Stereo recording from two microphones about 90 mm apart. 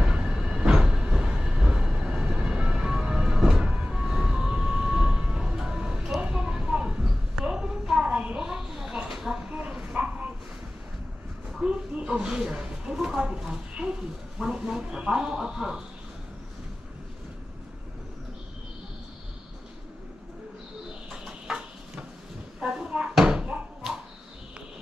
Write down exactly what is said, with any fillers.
Please be aware the cable car becomes shaky when it makes the final approach.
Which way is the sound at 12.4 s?
10° right (ahead or behind).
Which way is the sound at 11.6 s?
10° right (ahead or behind).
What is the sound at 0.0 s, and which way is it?
Train, 10° right (ahead or behind).